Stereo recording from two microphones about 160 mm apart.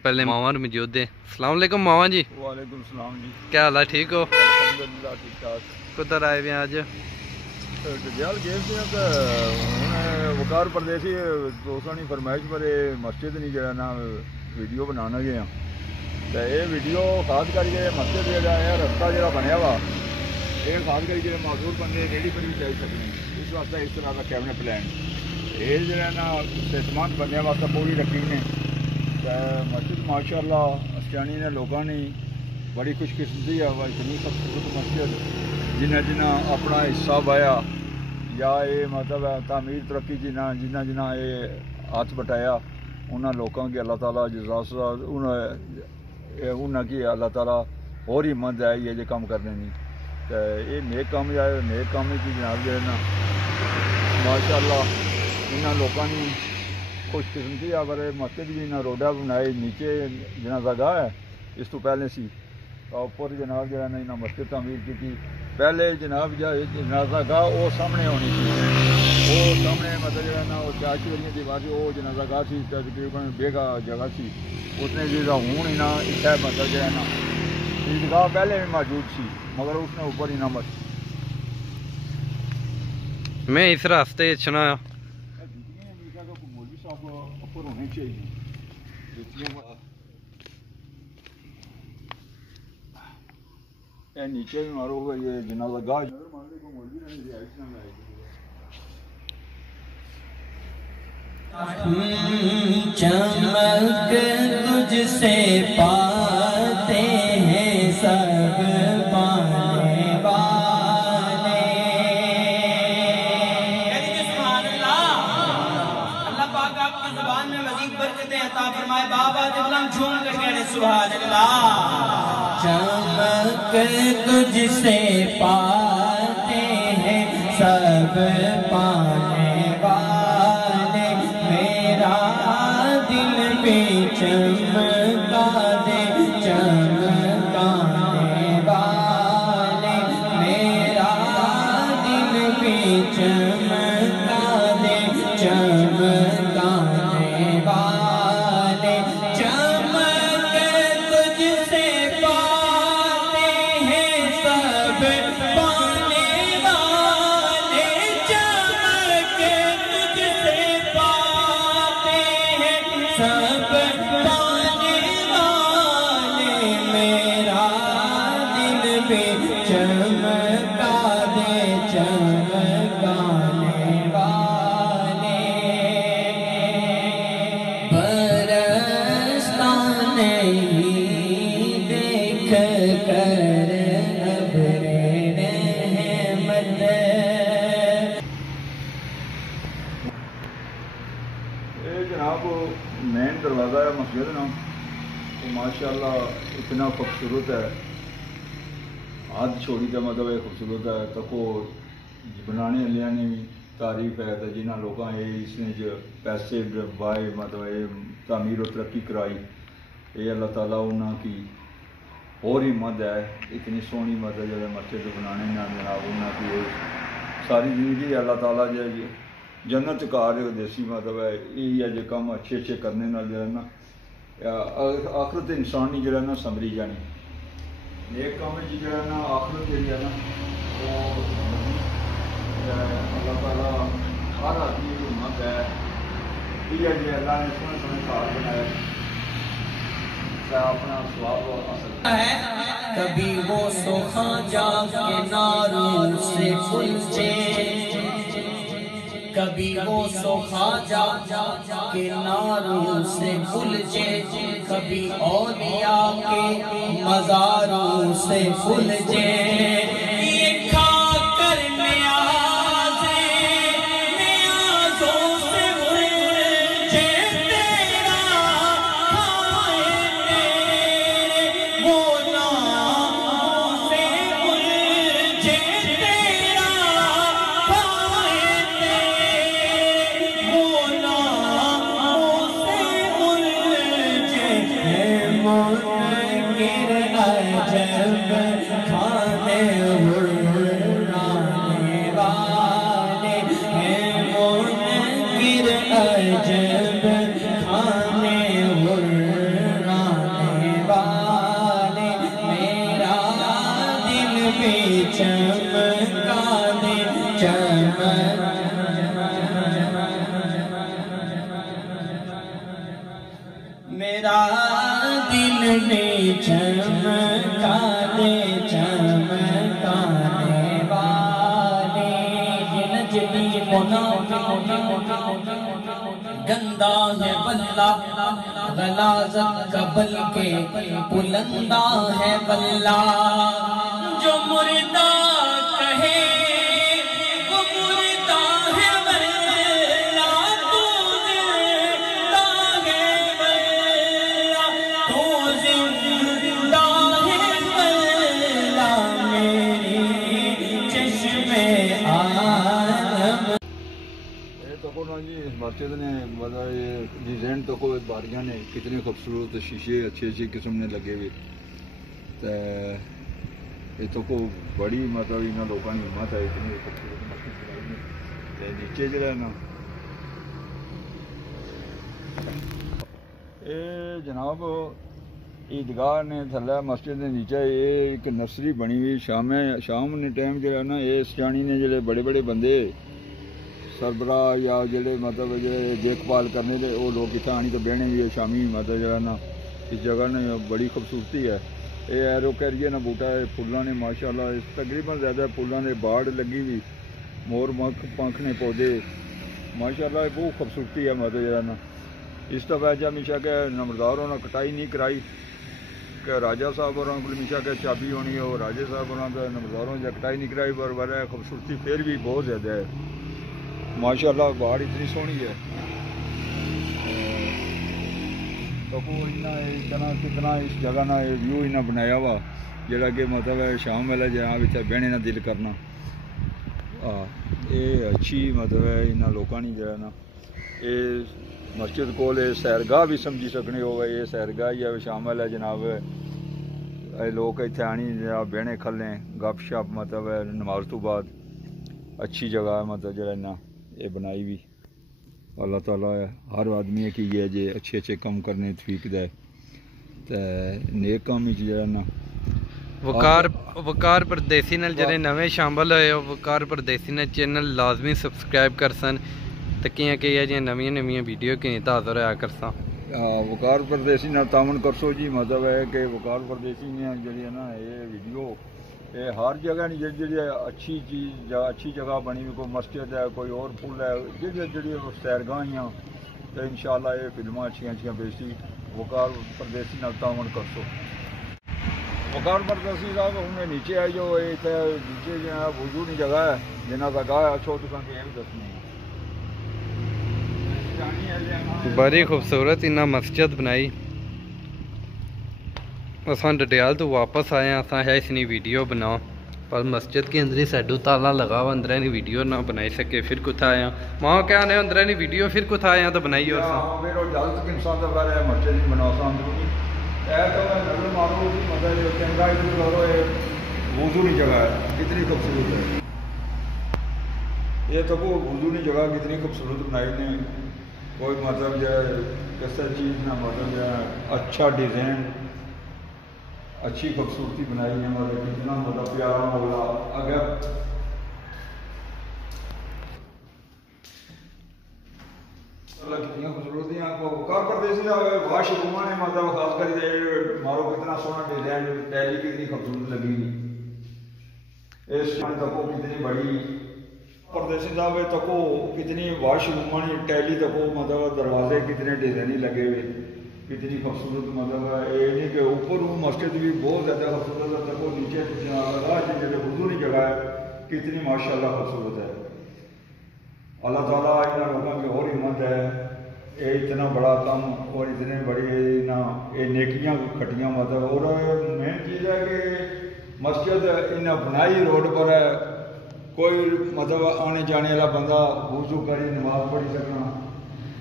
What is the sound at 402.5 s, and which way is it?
Speech, 30° left (ahead or behind).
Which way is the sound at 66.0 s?
30° right (ahead or behind).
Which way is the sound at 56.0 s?
70° right (ahead or behind).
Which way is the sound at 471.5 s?
15° right (ahead or behind).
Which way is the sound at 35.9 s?
85° right.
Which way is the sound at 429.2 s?
35° right (ahead or behind).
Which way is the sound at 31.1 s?
65° right (ahead or behind).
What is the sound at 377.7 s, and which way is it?
Speech, 30° left (ahead or behind).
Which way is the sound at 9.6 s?
25° right (ahead or behind).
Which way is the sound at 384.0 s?
35° left (ahead or behind).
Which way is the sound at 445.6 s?
75° right (ahead or behind).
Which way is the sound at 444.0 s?
55° right (ahead or behind).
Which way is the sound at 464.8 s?
70° right (ahead or behind).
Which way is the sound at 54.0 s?
20° right (ahead or behind).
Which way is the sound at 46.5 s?
10° right (ahead or behind).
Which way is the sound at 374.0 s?
5° right (ahead or behind).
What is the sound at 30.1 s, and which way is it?
Speech, 55° right (ahead or behind).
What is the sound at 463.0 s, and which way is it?
Speech, 75° right (ahead or behind).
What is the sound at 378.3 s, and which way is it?
Speech, 40° left (ahead or behind).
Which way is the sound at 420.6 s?
50° right (ahead or behind).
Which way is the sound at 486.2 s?
10° right (ahead or behind).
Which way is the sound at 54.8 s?
50° right (ahead or behind).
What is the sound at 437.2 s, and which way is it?
Speech, 20° right (ahead or behind).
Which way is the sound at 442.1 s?
25° right (ahead or behind).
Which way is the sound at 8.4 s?
60° right (ahead or behind).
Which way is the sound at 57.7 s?
10° right (ahead or behind).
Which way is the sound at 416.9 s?
45° right (ahead or behind).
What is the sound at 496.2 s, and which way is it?
A man's voice, 5° right (ahead or behind).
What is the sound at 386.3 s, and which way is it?
Speech, 35° left (ahead or behind).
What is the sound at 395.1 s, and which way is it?
Speech, 45° left (ahead or behind).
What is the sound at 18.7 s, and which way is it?
Speech, 20° right (ahead or behind).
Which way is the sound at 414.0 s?
45° right (ahead or behind).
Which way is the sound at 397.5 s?
45° left (ahead or behind).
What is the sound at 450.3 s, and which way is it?
Speech, 70° right (ahead or behind).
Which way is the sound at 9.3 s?
10° right (ahead or behind).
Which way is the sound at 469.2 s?
15° right (ahead or behind).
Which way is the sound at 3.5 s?
Centre (ahead or behind).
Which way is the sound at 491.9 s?
10° right (ahead or behind).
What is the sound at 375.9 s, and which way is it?
Speech, 5° right (ahead or behind).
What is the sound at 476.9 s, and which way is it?
Speech, 15° right (ahead or behind).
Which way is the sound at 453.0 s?
5° left (ahead or behind).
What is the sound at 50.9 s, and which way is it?
Speech, 15° right (ahead or behind).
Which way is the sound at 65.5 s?
20° right (ahead or behind).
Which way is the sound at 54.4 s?
20° right (ahead or behind).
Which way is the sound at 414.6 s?
65° right (ahead or behind).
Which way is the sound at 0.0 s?
Centre (ahead or behind).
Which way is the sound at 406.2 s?
25° left (ahead or behind).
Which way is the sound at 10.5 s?
15° right (ahead or behind).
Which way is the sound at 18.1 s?
45° right (ahead or behind).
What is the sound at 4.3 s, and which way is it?
Speech, 20° right (ahead or behind).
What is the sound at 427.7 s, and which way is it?
Speech, 60° right (ahead or behind).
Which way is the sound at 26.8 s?
30° right (ahead or behind).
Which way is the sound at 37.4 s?
25° right (ahead or behind).